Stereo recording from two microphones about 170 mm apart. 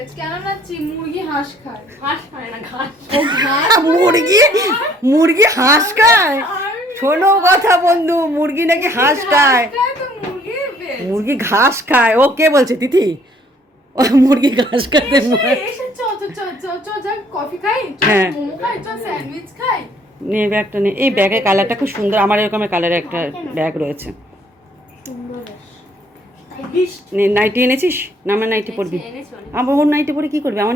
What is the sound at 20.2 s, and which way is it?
Speech, 10° right (ahead or behind).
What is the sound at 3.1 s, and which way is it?
A woman's voice, 30° right (ahead or behind).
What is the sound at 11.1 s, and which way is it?
A woman's voice, 15° right (ahead or behind).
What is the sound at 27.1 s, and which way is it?
Speech, 10° right (ahead or behind).